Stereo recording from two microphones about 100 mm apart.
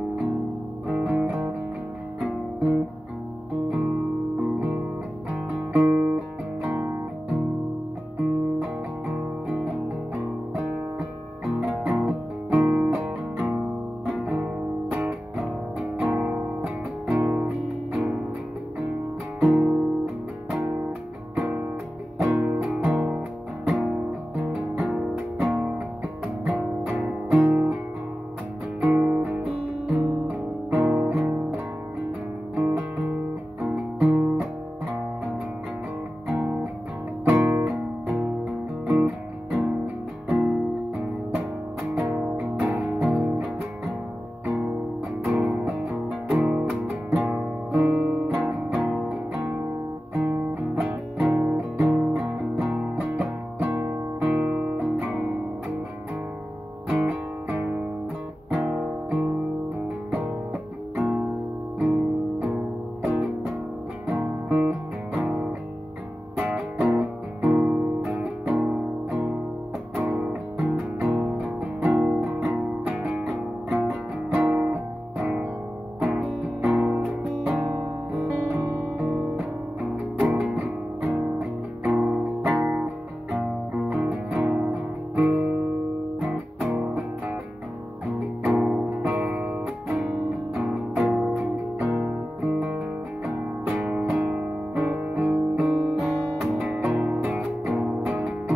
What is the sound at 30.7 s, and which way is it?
Guitar, 20° right (ahead or behind).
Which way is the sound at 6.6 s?
25° right (ahead or behind).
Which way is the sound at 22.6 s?
10° right (ahead or behind).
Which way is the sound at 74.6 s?
10° right (ahead or behind).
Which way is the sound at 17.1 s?
15° right (ahead or behind).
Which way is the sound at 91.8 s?
20° right (ahead or behind).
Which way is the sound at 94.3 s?
10° right (ahead or behind).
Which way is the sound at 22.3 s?
25° right (ahead or behind).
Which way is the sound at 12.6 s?
15° right (ahead or behind).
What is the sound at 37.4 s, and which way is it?
Music, 20° right (ahead or behind).